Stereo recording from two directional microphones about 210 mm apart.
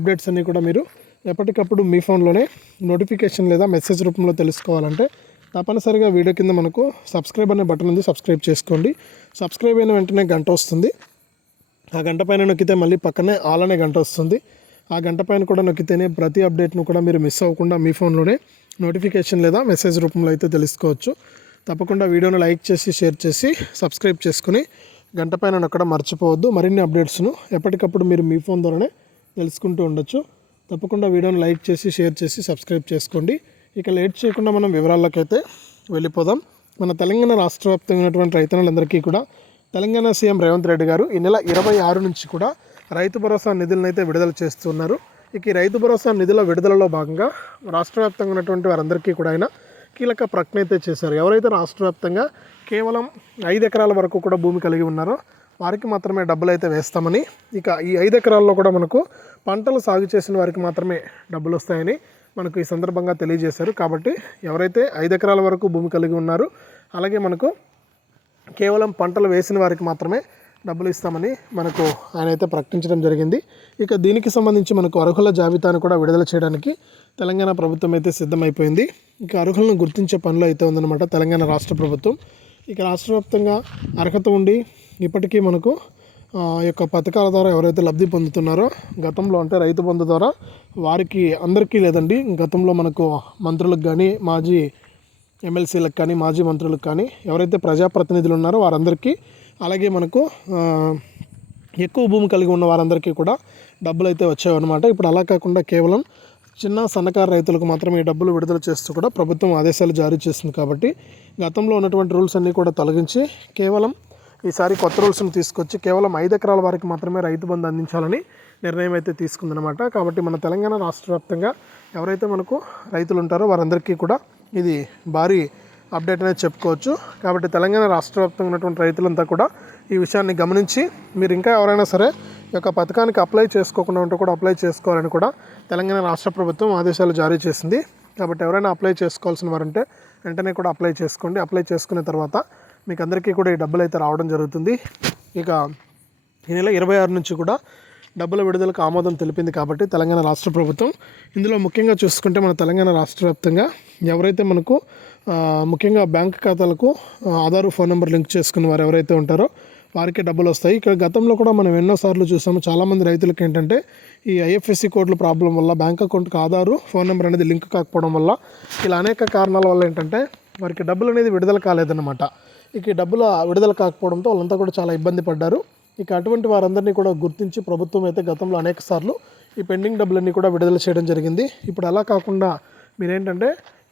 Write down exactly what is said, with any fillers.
Updates అన్నీ కూడా మీరు ఎప్పటికప్పుడు మీ ఫోన్లోనే నోటిఫికేషన్ లేదా మెసేజ్ రూపంలో తెలుసుకోవాలంటే తప్పనిసరిగా వీడియో కింద మనకు సబ్స్క్రైబ్ అనే బటన్ ఉంది, సబ్స్క్రైబ్ చేసుకోండి. సబ్స్క్రైబ్ అయిన వెంటనే గంట వస్తుంది. ఆ గంట పైన నొక్కితే మళ్ళీ పక్కనే ఆల్ అనే గంట వస్తుంది. ఆ గంట పైన కూడా నొక్కితేనే ప్రతి అప్డేట్ను కూడా మీరు మిస్ అవ్వకుండా మీ ఫోన్లోనే నోటిఫికేషన్ లేదా మెసేజ్ రూపంలో అయితే తెలుసుకోవచ్చు. తప్పకుండా వీడియోను లైక్ చేసి షేర్ చేసి సబ్స్క్రైబ్ చేసుకుని గంట పైన నొక్కడం మర్చిపోవద్దు. మరిన్ని అప్డేట్స్ను ఎప్పటికప్పుడు మీరు మీ ఫోన్ ద్వారానే తెలుసుకుంటూ ఉండొచ్చు. తప్పకుండా వీడియోను లైక్ చేసి షేర్ చేసి సబ్స్క్రైబ్ చేసుకోండి. ఇక లేట్ చేయకుండా మనం వివరాల్లోకైతే వెళ్ళిపోదాం. మన తెలంగాణ రాష్ట్ర వ్యాప్తంగా ఉన్నటువంటి రైతన్నులందరికీ కూడా తెలంగాణ సీఎం రేవంత్ రెడ్డి గారు ఈ నెల ఇరవై ఆరు నుంచి కూడా రైతు భరోసా నిధులను అయితే విడుదల చేస్తున్నారు. ఇక ఈ రైతు భరోసా నిధుల విడుదలలో భాగంగా రాష్ట్ర వ్యాప్తంగా ఉన్నటువంటి వారందరికీ కూడా ఆయన కీలక ప్రకటన అయితే చేశారు. ఎవరైతే రాష్ట్ర వ్యాప్తంగా కేవలం ఐదు ఎకరాల వరకు కూడా భూమి కలిగి ఉన్నారో వారికి మాత్రమే డబ్బులు అయితే వేస్తామని, ఇక ఈ ఐదు ఎకరాల్లో కూడా మనకు పంటలు సాగు చేసిన వారికి మాత్రమే డబ్బులు వస్తాయని మనకు ఈ సందర్భంగా తెలియజేశారు. కాబట్టి ఎవరైతే ఐదు ఎకరాల వరకు భూమి కలిగి ఉన్నారో అలాగే మనకు కేవలం పంటలు వేసిన వారికి మాత్రమే డబ్బులు ఇస్తామని మనకు ఆయన అయితే ప్రకటించడం జరిగింది. ఇక దీనికి సంబంధించి మనకు అర్హుల జాబితాను కూడా విడుదల చేయడానికి తెలంగాణ ప్రభుత్వం అయితే సిద్ధమైపోయింది. ఇక అర్హులను గుర్తించే పనిలో అయితే ఉందన్నమాట తెలంగాణ రాష్ట్ర ప్రభుత్వం. ఇక రాష్ట్ర వ్యాప్తంగా అర్హత ఉండి ఇప్పటికీ మనకు ఈ యొక్క పథకాల ద్వారా ఎవరైతే లబ్ధి పొందుతున్నారో గతంలో అంటే రైతు బంధు ద్వారా వారికి అందరికీ లేదండి. గతంలో మనకు మంత్రులకు కానీ మాజీ ఎమ్మెల్సీలకు కానీ మాజీ మంత్రులకు కానీ ఎవరైతే ప్రజాప్రతినిధులు ఉన్నారో వారందరికీ అలాగే మనకు ఎక్కువ భూమి కలిగి ఉన్న వారందరికీ కూడా డబ్బులు అయితే వచ్చాయన్నమాట. ఇప్పుడు అలా కాకుండా కేవలం చిన్న సన్నకారు రైతులకు మాత్రమే ఈ డబ్బులు విడుదల చేస్తూ కూడా ప్రభుత్వం ఆదేశాలు జారీ చేస్తుంది. కాబట్టి గతంలో ఉన్నటువంటి రూల్స్ అన్నీ కూడా తొలగించి కేవలం ఈసారి కొత్త రూల్స్ను తీసుకొచ్చి కేవలం ఐదు ఎకరాల వారికి మాత్రమే రైతు బంధు అందించాలని నిర్ణయం అయితే తీసుకుందనమాట. కాబట్టి మన తెలంగాణ రాష్ట్ర వ్యాప్తంగా ఎవరైతే మనకు రైతులు ఉంటారో వారందరికీ కూడా ఇది భారీ అప్డేట్ అనేది చెప్పుకోవచ్చు. కాబట్టి తెలంగాణ రాష్ట్ర వ్యాప్తంగా ఉన్నటువంటి రైతులంతా కూడా ఈ విషయాన్ని గమనించి మీరు ఇంకా ఎవరైనా సరే ఈ యొక్క పథకానికి అప్లై చేసుకోకుండా ఉంటే కూడా అప్లై చేసుకోవాలని కూడా తెలంగాణ రాష్ట్ర ప్రభుత్వం ఆదేశాలు జారీ చేసింది. కాబట్టి ఎవరైనా అప్లై చేసుకోవాల్సిన వారంటే వెంటనే కూడా అప్లై చేసుకోండి. అప్లై చేసుకున్న తర్వాత మీకు అందరికీ కూడా ఈ డబ్బులు అయితే రావడం జరుగుతుంది. ఇక ఈ నెల ఇరవై ఆరు నుంచి కూడా డబ్బుల విడుదలకు ఆమోదం తెలిపింది. కాబట్టి తెలంగాణ రాష్ట్ర ప్రభుత్వం ఇందులో ముఖ్యంగా చూసుకుంటే మన తెలంగాణ రాష్ట్ర వ్యాప్తంగా ఎవరైతే మనకు ముఖ్యంగా బ్యాంక్ ఖాతాలకు ఆధార్ ఫోన్ నెంబర్ లింక్ చేసుకున్న వారు ఎవరైతే ఉంటారో వారికి డబ్బులు వస్తాయి. ఇక్కడ గతంలో కూడా మనం ఎన్నోసార్లు చూసాము. చాలామంది రైతులకు ఏంటంటే ఈ ఐఎఫ్ఎస్సి కోడ్ల ప్రాబ్లం వల్ల బ్యాంక్ అకౌంట్కి ఆధారు ఫోన్ నెంబర్ అనేది లింక్ కాకపోవడం వల్ల ఇలా అనేక కారణాల వల్ల ఏంటంటే వారికి డబ్బులు అనేది విడుదల కాలేదన్నమాట. ఇక ఈ డబ్బులు విడుదల కాకపోవడంతో వాళ్ళంతా కూడా చాలా ఇబ్బంది పడ్డారు. ఇక అటువంటి వారందరినీ కూడా గుర్తించి ప్రభుత్వం అయితే గతంలో అనేక సార్లు ఈ పెండింగ్ డబ్బులన్నీ కూడా విడుదల చేయడం జరిగింది. ఇప్పుడు అలా కాకుండా మీరేంటంటే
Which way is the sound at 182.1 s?
5° right (ahead or behind).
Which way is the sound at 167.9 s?
Centre (ahead or behind).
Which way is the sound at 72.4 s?
15° right (ahead or behind).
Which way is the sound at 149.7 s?
15° left (ahead or behind).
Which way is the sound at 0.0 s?
40° left (ahead or behind).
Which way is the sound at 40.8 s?
10° right (ahead or behind).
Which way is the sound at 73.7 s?
20° left (ahead or behind).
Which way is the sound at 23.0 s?
40° left (ahead or behind).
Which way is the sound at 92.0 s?
35° left (ahead or behind).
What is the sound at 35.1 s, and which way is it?
Speech, 20° left (ahead or behind).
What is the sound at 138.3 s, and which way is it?
Speech, 5° left (ahead or behind).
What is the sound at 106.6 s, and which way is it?
Speech, 25° left (ahead or behind).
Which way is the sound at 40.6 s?
5° left (ahead or behind).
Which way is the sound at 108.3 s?
15° left (ahead or behind).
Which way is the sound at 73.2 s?
5° right (ahead or behind).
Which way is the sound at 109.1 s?
35° left (ahead or behind).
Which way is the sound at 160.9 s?
35° left (ahead or behind).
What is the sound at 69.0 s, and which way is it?
Speech, 10° left (ahead or behind).